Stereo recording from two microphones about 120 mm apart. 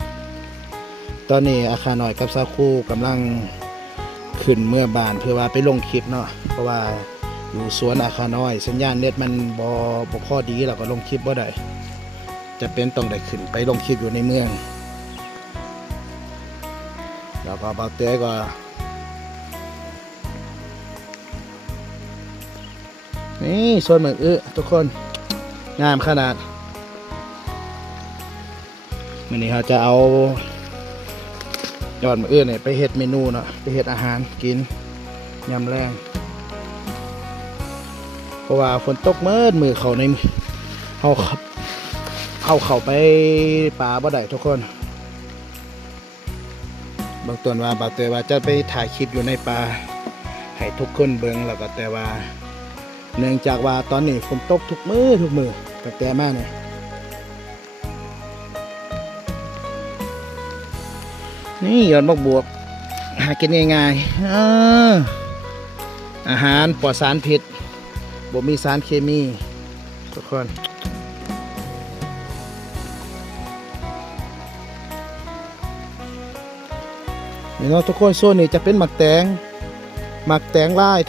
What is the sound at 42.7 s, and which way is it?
Speech, 60° right (ahead or behind).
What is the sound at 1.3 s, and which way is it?
Speech, 50° right (ahead or behind).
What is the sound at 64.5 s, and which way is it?
Speech, 60° right (ahead or behind).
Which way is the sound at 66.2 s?
20° right (ahead or behind).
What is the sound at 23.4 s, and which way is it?
Speech, 35° right (ahead or behind).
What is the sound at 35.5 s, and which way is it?
Speech, 45° right (ahead or behind).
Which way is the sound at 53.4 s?
35° right (ahead or behind).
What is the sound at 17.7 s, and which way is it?
Speech, 40° right (ahead or behind).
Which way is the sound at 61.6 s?
25° right (ahead or behind).